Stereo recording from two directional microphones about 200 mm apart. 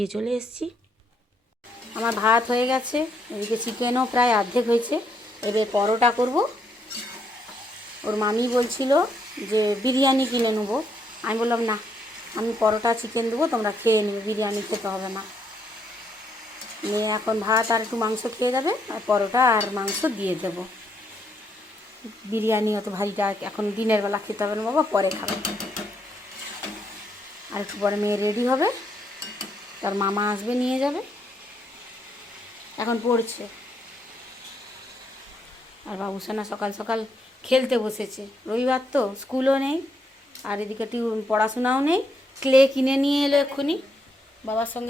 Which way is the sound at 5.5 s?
20° right (ahead or behind).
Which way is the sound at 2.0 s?
5° right (ahead or behind).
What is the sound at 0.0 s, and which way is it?
Speech, centre (ahead or behind).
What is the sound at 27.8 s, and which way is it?
A woman's voice, 15° right (ahead or behind).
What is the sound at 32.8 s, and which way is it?
Speech, 15° left (ahead or behind).